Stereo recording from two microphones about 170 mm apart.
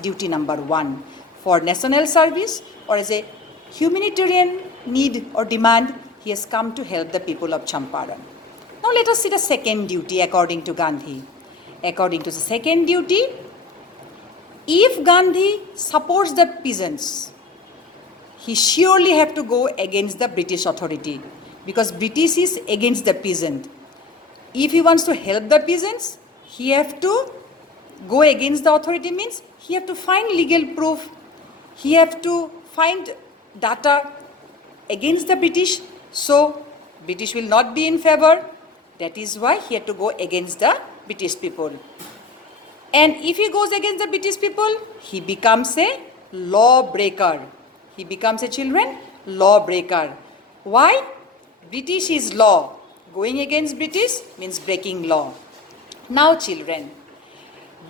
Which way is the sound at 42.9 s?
30° left (ahead or behind).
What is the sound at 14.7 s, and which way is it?
A woman's voice, 25° left (ahead or behind).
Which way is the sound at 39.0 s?
25° left (ahead or behind).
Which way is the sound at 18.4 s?
25° left (ahead or behind).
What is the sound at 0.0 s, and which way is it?
A woman's voice, 25° left (ahead or behind).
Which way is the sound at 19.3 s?
25° left (ahead or behind).